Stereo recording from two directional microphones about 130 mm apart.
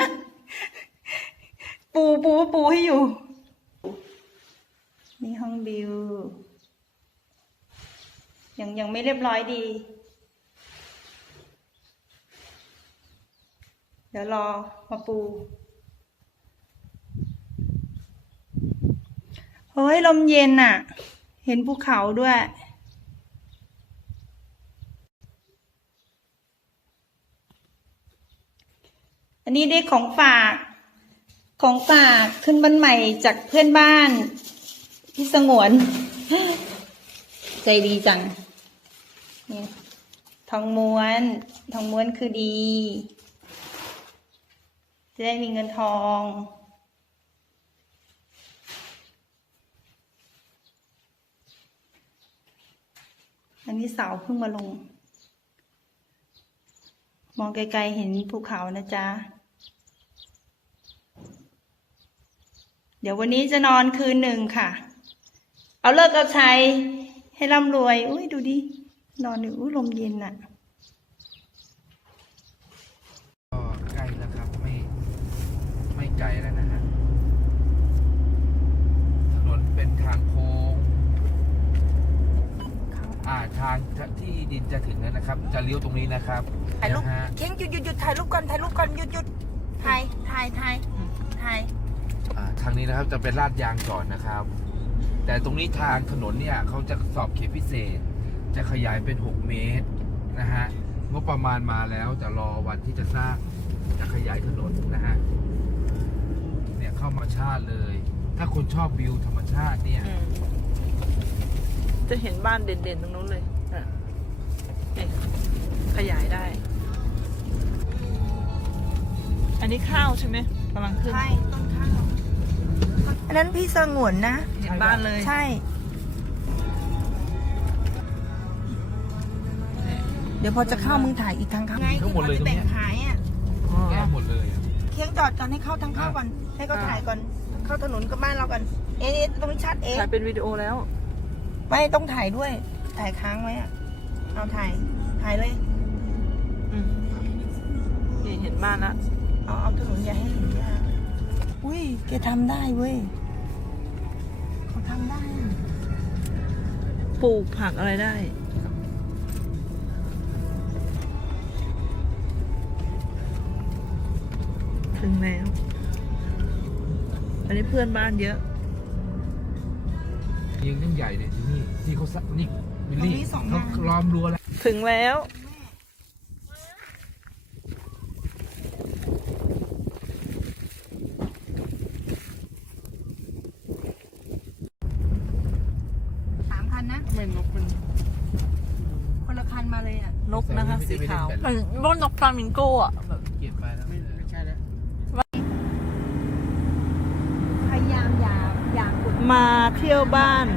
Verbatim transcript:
ปูปูปูให้อยู่นี่ห้องบิวยังยังไม่เรียบร้อยดีเดี๋ยวรอมาปูเฮ้ยลมเย็นอ่ะเห็นภูเขาด้วยอันนี้ได้ของฝากของฝากขึ้นบ้านใหม่จากเพื่อนบ้านพี่สงวนใจดีจังนี่ทองม้วนทองม้วนคือดีจะได้มีเงินทองอันนี้เสาเพิ่งมาลงมองไกลๆเห็นภูเขานะจ๊ะเดี๋ยววันนี้จะนอนคืนหนึ่งค่ะเอาเลิกเอาใช้ให้ร่ำรวยอุ้ยดูดินอนอยู่อุ้ยลมเย็นอ่ะก็ใกล้แล้วครับไม่ไม่ไกลแล้วนะฮะถนนเป็นทางโค้งอ่าทางที่ดินจะถึงแล้วนะครับจะเลี้ยวตรงนี้นะครับถ่ายรูปเค้งหยุดหยุดหยุดถ่ายรูปก่อนถ่ายรูปก่อนหยุดหยุดถ่ายถ่ายถ่ายถ่ายทางนี้นะครับจะเป็นลาดยางก่อนนะครับแต่ตรงนี้ทางถนนเนี่ยเขาจะสอบเขตพิเศษจะขยายเป็นหกเมตรนะฮะงบประมาณมาแล้วจะรอวันที่จะสร้างจะขยายถนนนะฮะเนี่ยเข้ามาชาติเลยถ้าคนชอบวิวธรรมชาติเนี่ยจะเห็นบ้านเด่นๆตรงนู้นเลยนี่ขยายได้อันนี้ข้าวใช่ไหมกำลังขึ้นใช่ต้นข้าวอันนั้นพี่สงวนนะเห็นบ้านเลยใช่เดี๋ยวพอจะเข้ามึงถ่ายอีกทางเข้าไงที่เขาจะแบ่งขายอ่ะแก้หมดเลยเคียงจอดก่อนให้เข้าทางเข้าก่อนให้เขาถ่ายก่อนเข้าถนนกับบ้านเราก่อนเอ๊ะตรงนี้ชัดเอ๊ะถ่ายเป็นวิดีโอแล้วไม่ต้องถ่ายด้วยถ่ายค้างไว้อ่ะเอาถ่ายถ่ายเลยอืมนี่เห็นบ้านละเอาเอาถนนอย่าให้เห็นยาอุ้ยแกทำได้เว้ยเขาทำได้ปลูกผักอะไรได้ถึงแล้วอันนี้เพื่อนบ้านเยอะยิงเรื่องใหญ่เนี่ยที่นี่ที่เขาสักนี่มิลลี่เขาล้อมรั้วแล้วถึงแล้วสามคันนะเป็นนกเป็นคนละคันมาเลยอ่ะนกนะคะสีขาวเหมือนว่านกฟลามิงโก้อ่ะแบบเกลียดไปแล้วไม่ใช่แล้วพยายามอย่าอย่ามาเที่ยวบ้าน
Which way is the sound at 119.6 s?
10° right (ahead or behind).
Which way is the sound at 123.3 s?
Centre (ahead or behind).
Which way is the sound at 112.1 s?
15° right (ahead or behind).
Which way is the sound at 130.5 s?
20° left (ahead or behind).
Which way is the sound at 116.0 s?
5° left (ahead or behind).